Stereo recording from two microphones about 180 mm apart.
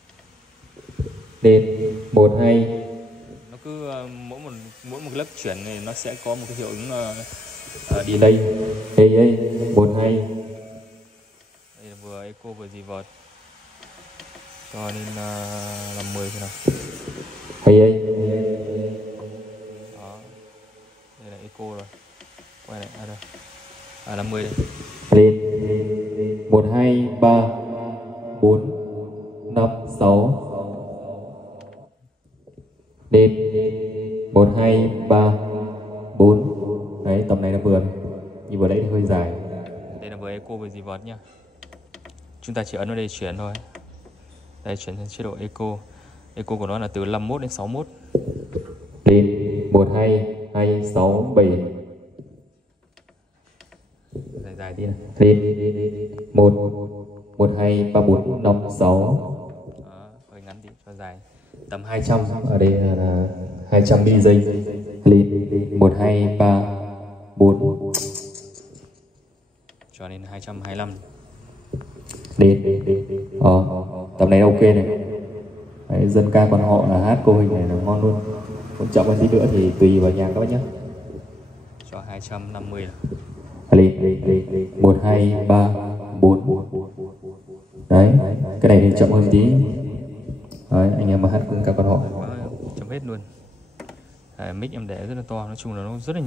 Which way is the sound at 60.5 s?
5° right (ahead or behind).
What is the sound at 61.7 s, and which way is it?
A man's voice, 5° right (ahead or behind).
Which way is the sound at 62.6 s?
60° right (ahead or behind).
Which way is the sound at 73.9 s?
Centre (ahead or behind).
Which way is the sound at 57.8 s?
30° right (ahead or behind).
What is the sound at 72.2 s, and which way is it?
Speech, 5° left (ahead or behind).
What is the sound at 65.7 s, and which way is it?
Mantra, centre (ahead or behind).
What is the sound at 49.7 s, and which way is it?
A man's voice, 25° right (ahead or behind).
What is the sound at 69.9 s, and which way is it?
A man's voice, centre (ahead or behind).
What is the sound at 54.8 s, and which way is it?
Speech, 60° right (ahead or behind).